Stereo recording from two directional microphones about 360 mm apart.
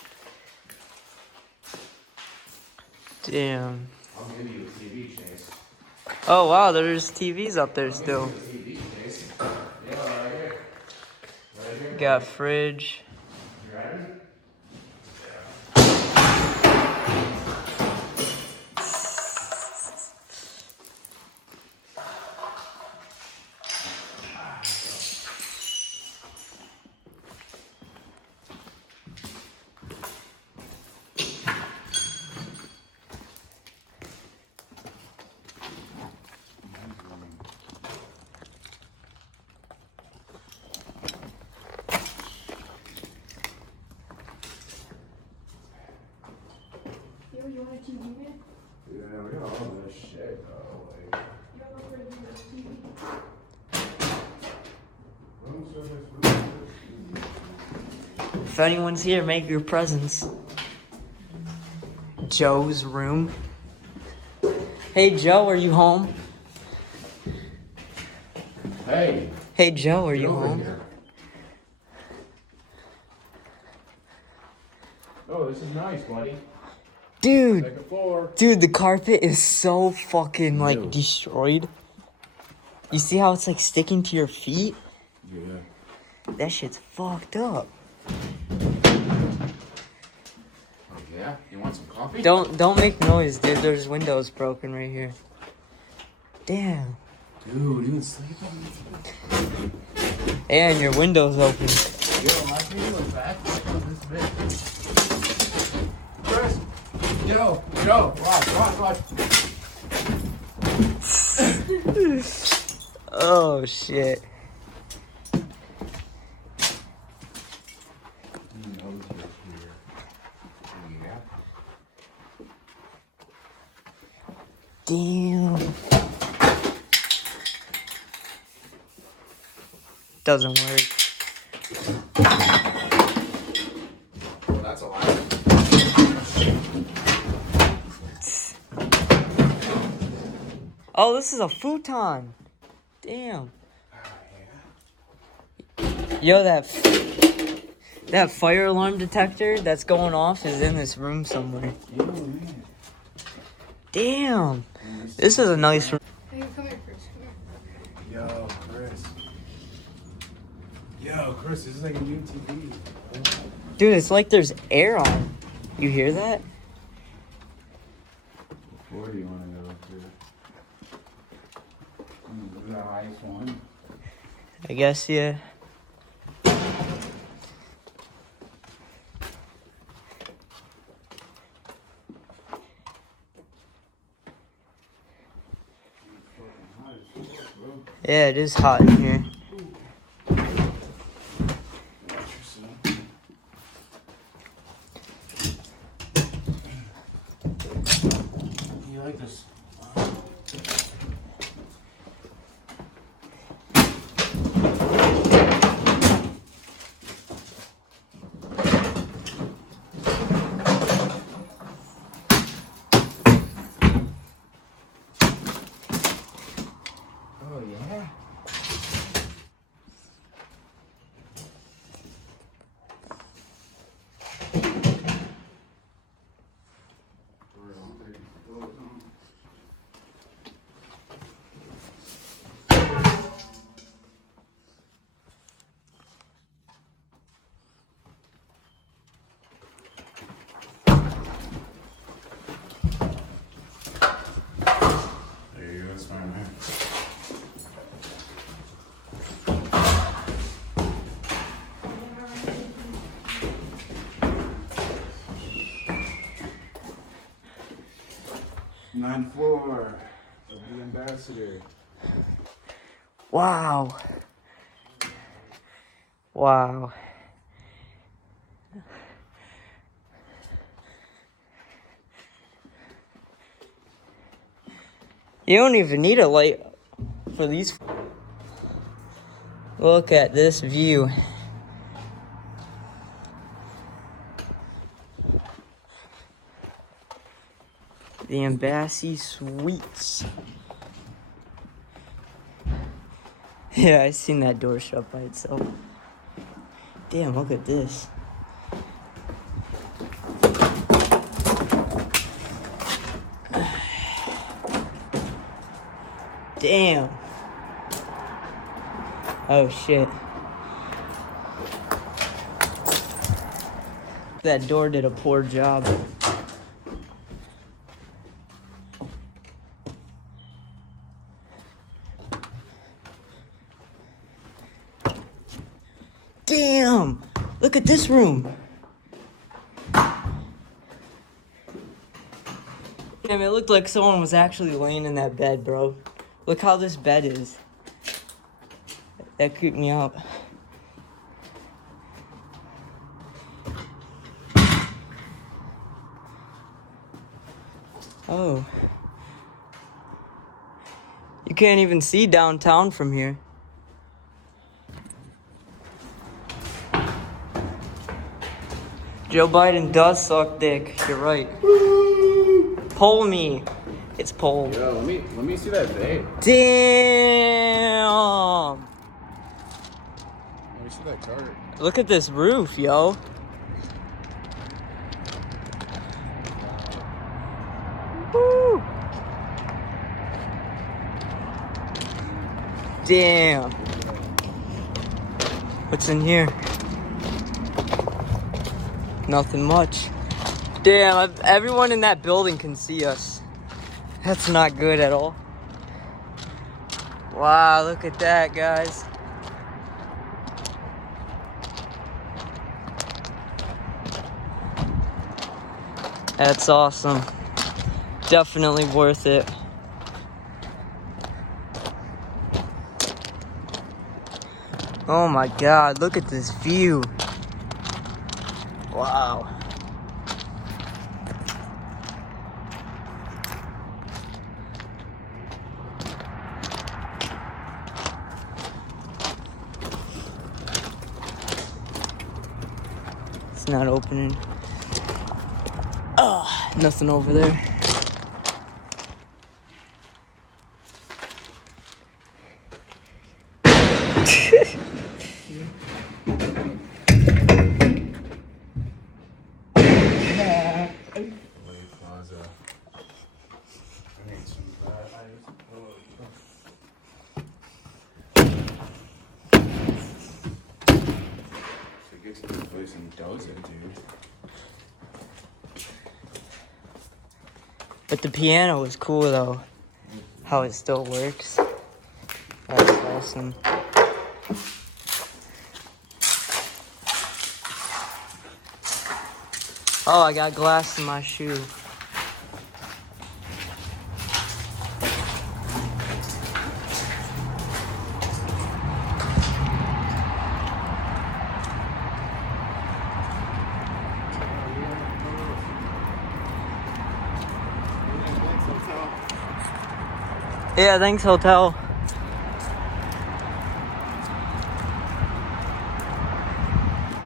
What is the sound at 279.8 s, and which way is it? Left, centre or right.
Speech, centre.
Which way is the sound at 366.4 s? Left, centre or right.
Centre.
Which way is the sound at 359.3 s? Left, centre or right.
Centre.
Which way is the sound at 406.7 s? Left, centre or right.
Centre.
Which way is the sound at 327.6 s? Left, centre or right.
Centre.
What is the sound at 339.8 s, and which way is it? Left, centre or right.
Speech, centre.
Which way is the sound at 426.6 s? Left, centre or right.
Centre.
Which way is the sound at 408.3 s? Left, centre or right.
Centre.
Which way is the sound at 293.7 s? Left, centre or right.
Centre.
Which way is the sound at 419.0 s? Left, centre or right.
Centre.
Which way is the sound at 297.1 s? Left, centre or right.
Centre.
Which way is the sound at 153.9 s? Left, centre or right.
Centre.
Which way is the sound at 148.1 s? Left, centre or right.
Centre.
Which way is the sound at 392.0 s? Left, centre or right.
Centre.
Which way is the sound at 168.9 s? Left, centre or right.
Centre.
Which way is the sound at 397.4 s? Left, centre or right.
Centre.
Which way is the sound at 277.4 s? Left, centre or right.
Centre.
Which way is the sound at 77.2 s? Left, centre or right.
Centre.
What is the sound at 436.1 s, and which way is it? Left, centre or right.
Sigh, centre.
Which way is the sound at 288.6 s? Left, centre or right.
Centre.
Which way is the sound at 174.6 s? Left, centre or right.
Centre.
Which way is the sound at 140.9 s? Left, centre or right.
Centre.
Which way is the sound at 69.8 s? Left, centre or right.
Centre.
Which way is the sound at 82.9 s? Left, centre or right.
Centre.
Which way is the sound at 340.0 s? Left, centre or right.
Left.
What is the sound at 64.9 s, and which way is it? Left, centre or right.
Speech, centre.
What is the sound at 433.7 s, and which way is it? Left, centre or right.
Speech, centre.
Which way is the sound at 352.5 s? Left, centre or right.
Centre.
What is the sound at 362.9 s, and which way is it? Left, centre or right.
Speech, centre.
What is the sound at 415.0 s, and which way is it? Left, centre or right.
Speech, centre.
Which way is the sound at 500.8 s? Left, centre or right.
Centre.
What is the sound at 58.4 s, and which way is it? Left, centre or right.
Speech, centre.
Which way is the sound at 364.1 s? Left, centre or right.
Centre.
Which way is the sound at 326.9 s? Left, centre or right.
Centre.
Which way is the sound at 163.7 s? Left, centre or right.
Centre.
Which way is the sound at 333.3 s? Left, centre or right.
Centre.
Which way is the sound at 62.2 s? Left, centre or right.
Centre.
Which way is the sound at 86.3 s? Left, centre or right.
Centre.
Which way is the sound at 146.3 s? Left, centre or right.
Centre.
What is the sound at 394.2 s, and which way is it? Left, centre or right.
Speech, centre.